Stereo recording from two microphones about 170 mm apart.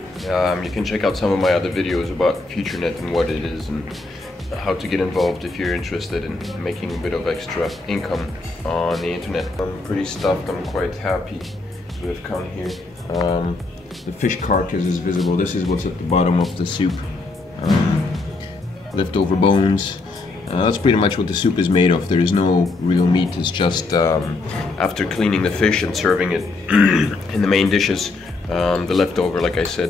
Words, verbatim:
Um, you can check out some of my other videos about FutureNet and what it is and how to get involved if you're interested in making a bit of extra income on the internet. I'm pretty stuffed, I'm quite happy to have come here. Um, the fish carcass is visible. This is what's at the bottom of the soup. Um, leftover bones. Uh, that's pretty much what the soup is made of. There is no real meat. It's just um, after cleaning the fish and serving it in the main dishes, um, the leftover, like I said,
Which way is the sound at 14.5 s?
55° left (ahead or behind).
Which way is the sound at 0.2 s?
Centre (ahead or behind).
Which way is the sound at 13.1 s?
Centre (ahead or behind).